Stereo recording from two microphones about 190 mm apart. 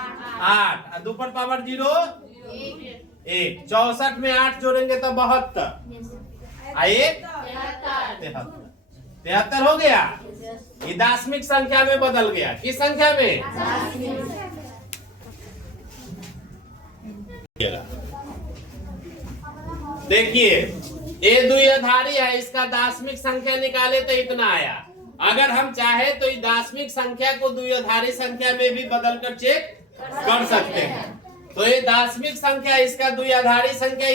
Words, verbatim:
आठ, दो पर पावर जीरो एक, चौसठ में आठ जोड़ेंगे तो बहत्तर, आए तिहत्तर, तिहत्तर हो गया। ये दशमिक संख्या में बदल गया, किस संख्या में? देखिए ये द्विआधारी है, इसका दशमिक संख्या निकाले तो इतना आया। अगर हम चाहे तो इस दशमिक संख्या को द्विआधारी संख्या में भी बदलकर चेक कर सकते हैं। तो ये दशमिक संख्या, इसका द्विआधारी संख्या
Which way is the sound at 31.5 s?
25° left (ahead or behind).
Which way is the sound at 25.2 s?
35° left (ahead or behind).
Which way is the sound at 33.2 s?
30° left (ahead or behind).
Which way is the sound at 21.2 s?
25° left (ahead or behind).